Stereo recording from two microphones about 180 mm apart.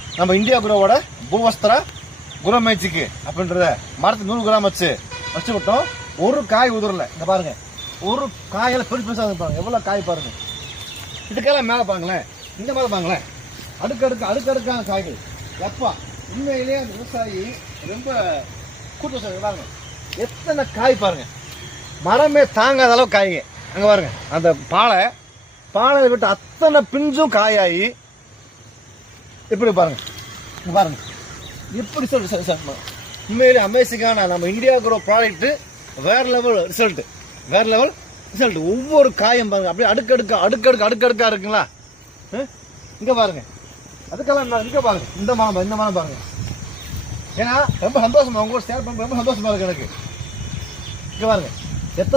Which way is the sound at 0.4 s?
20° left (ahead or behind).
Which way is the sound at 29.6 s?
20° left (ahead or behind).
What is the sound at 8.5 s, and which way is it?
Speech, centre (ahead or behind).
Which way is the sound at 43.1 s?
35° left (ahead or behind).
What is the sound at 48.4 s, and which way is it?
Speech, 25° left (ahead or behind).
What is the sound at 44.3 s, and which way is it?
Speech, 25° left (ahead or behind).